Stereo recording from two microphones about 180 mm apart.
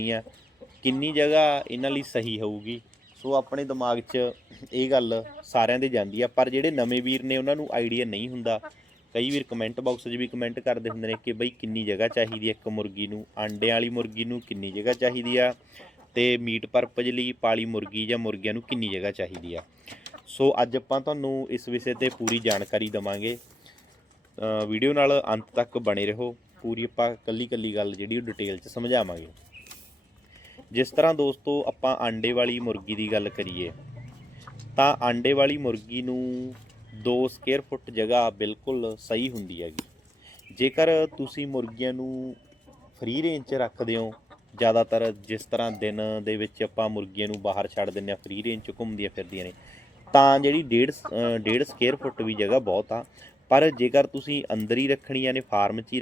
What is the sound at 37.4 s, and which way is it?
Speech, 15° left (ahead or behind).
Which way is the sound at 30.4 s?
15° left (ahead or behind).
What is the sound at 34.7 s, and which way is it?
Speech, 10° left (ahead or behind).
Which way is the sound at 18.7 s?
5° left (ahead or behind).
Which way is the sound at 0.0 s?
15° left (ahead or behind).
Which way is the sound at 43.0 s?
20° left (ahead or behind).